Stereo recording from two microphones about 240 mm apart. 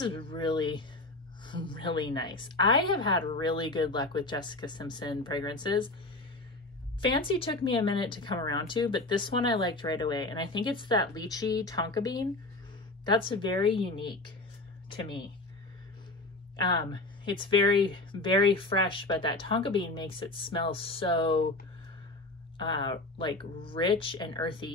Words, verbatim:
is really, really nice. I have had really good luck with Jessica Simpson fragrances. Fancy took me a minute to come around to, but this one I liked right away. And I think it's that lychee tonka bean. That's very unique to me. Um, it's very, very fresh, but that tonka bean makes it smell so uh, like rich and earthy.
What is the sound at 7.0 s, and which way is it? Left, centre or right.
Speech, left.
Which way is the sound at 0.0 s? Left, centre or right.
Left.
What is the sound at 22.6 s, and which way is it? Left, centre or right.
Speech, left.